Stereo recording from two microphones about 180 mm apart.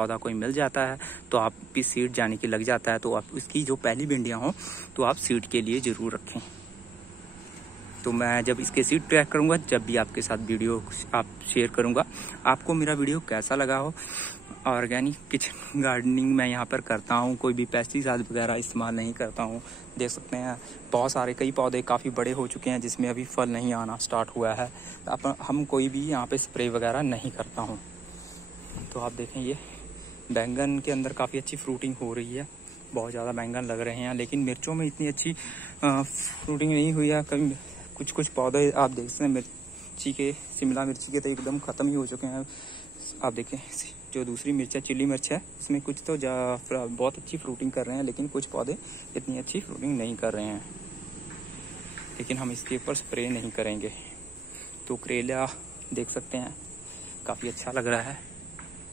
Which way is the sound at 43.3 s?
10° left (ahead or behind).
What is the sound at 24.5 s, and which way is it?
Speech, 15° left (ahead or behind).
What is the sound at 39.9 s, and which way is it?
Speech, centre (ahead or behind).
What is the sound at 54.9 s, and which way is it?
Speech, centre (ahead or behind).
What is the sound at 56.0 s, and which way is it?
Speech, 10° left (ahead or behind).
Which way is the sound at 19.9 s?
Centre (ahead or behind).